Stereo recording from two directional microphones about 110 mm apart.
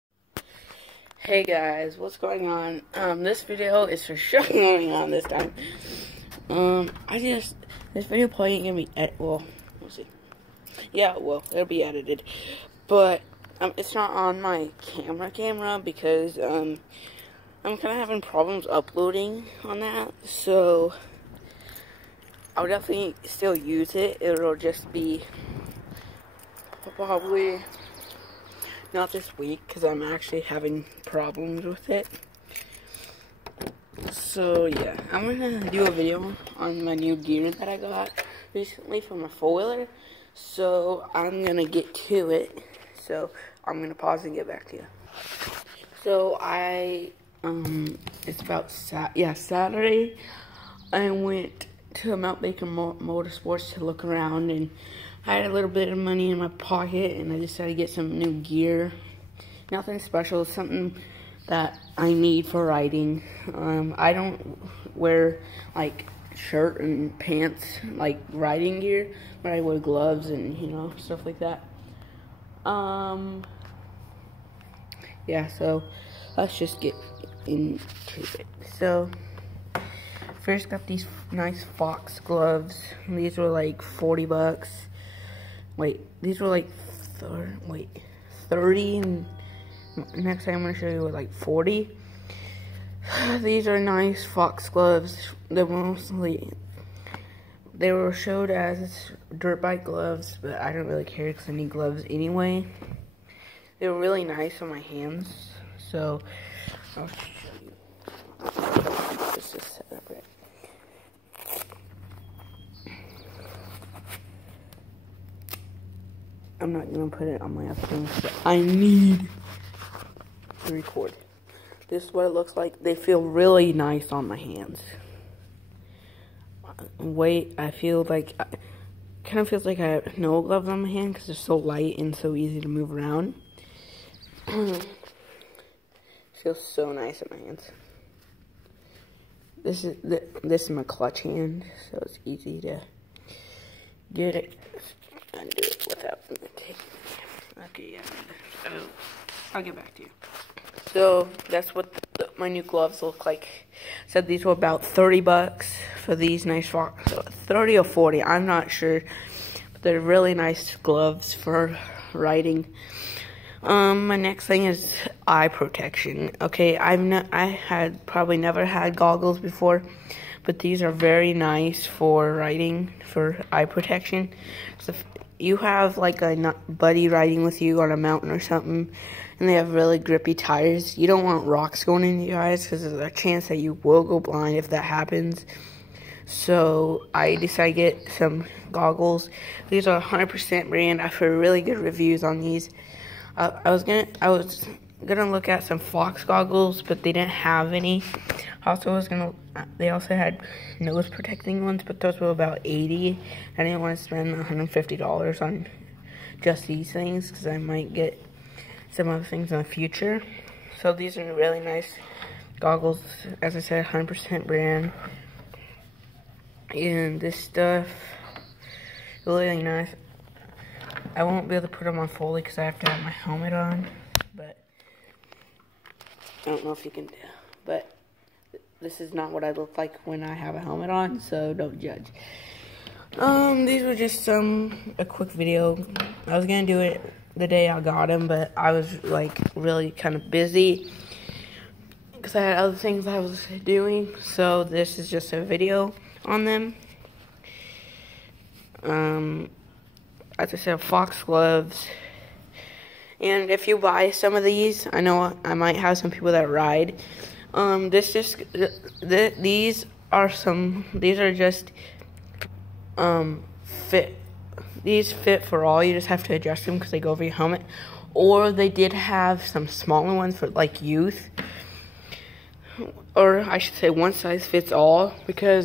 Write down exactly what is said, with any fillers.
Hey guys, what's going on? Um, this video is for sure going on this time. Um, I just, this video probably ain't gonna be, ed well, we'll see. Yeah, well, it'll be edited. But, um, it's not on my camera camera because, um, I'm kind of having problems uploading on that. So, I'll definitely still use it. It'll just be probably not this week because I'm actually having problems with it. So yeah, I'm gonna do a video on my new gear that I got recently for my four-wheeler. So I'm gonna get to it. So I'm gonna pause and get back to you. So I um it's about sat yeah Saturday. I went to Mount Baker Motorsports to look around, and I had a little bit of money in my pocket, and I decided to get some new gear. Nothing special, something that I need for riding. Um, I don't wear like shirt and pants, like riding gear, but I wear gloves and you know stuff like that. Um, yeah, so let's just get into it. So first, got these nice Fox gloves. These were like forty bucks. Wait, these were like thir wait thirty, and next time I'm gonna show you what, like forty. These are nice Fox gloves. They're mostly they were showed as dirt bike gloves, but I don't really care because I need gloves anyway. They were really nice on my hands, so I'll show you. Let's just set up right. I'm not gonna put it on my other thing, but I need to record. This is what it looks like. They feel really nice on my hands. Wait, I feel like, it kind of feels like I have no gloves on my hand because they're so light and so easy to move around. Feels so nice on my hands. This is the, this is my clutch hand, so it's easy to get it and do it without taking it. Okay, yeah. So, I'll get back to you. So that's what the, my new gloves look like. I said these were about thirty bucks for these nice Fox. thirty or forty, I'm not sure. But they're really nice gloves for riding. Um, my next thing is eye protection. Okay, I've ne I had probably never had goggles before, but these are very nice for riding, for eye protection. So if you have like a buddy riding with you on a mountain or something, and they have really grippy tires, you don't want rocks going into your eyes because there's a chance that you will go blind if that happens. So I decided to get some goggles. These are one hundred percent brand. I've heard really good reviews on these. Uh, I was gonna, I was gonna look at some Fox goggles, but they didn't have any. Also, was gonna, they also had nose protecting ones, but those were about eighty. I didn't want to spend one hundred fifty dollars on just these things because I might get some other things in the future. So these are really nice goggles. As I said, one hundred percent brand. And this stuff, really nice. I won't be able to put them on fully because I have to have my helmet on, but I don't know if you can tell, but this is not what I look like when I have a helmet on, so don't judge. Um, these were just some, a quick video. I was gonna do it the day I got them, but I was like really kind of busy because I had other things I was doing, so this is just a video on them. Um, as I said, Fox gloves. And if you buy some of these, I know I might have some people that ride. Um, this just, th these are some, these are just, um, fit, these fit for all. You just have to adjust them because they go over your helmet. Or they did have some smaller ones for, like, youth. Or I should say one size fits all, because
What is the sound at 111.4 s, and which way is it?
Crunch, 10° left (ahead or behind).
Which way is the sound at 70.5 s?
55° right (ahead or behind).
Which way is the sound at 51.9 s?
40° right (ahead or behind).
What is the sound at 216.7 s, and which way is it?
Speech, 15° left (ahead or behind).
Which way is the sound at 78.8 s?
15° right (ahead or behind).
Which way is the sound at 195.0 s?
25° right (ahead or behind).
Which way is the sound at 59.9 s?
25° right (ahead or behind).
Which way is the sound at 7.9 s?
45° right (ahead or behind).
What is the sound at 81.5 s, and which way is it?
Speech, 25° right (ahead or behind).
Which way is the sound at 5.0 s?
55° right (ahead or behind).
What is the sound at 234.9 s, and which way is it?
Speech, 90° left.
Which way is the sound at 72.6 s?
40° right (ahead or behind).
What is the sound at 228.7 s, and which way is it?
Speech, 15° right (ahead or behind).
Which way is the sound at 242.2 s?
30° right (ahead or behind).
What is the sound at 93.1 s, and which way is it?
Speech, 30° right (ahead or behind).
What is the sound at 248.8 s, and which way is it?
A woman's voice, 20° right (ahead or behind).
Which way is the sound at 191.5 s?
25° right (ahead or behind).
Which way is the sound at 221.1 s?
15° left (ahead or behind).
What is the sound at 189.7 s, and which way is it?
Speech, centre (ahead or behind).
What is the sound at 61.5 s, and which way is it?
A woman's voice, 35° right (ahead or behind).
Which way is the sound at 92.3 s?
30° right (ahead or behind).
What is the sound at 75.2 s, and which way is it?
Speech, 25° right (ahead or behind).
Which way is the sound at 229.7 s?
10° right (ahead or behind).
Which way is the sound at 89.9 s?
30° right (ahead or behind).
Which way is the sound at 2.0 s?
60° right (ahead or behind).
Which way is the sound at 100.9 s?
25° right (ahead or behind).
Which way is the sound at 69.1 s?
30° right (ahead or behind).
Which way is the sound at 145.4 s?
35° right (ahead or behind).